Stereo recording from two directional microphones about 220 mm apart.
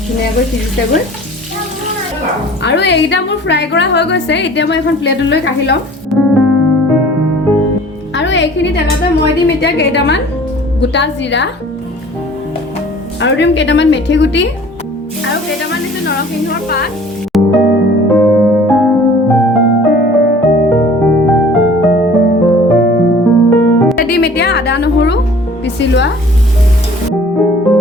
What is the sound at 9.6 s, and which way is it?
A woman's voice, 50° left (ahead or behind).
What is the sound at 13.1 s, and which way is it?
Speech, 55° left (ahead or behind).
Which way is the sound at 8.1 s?
55° left (ahead or behind).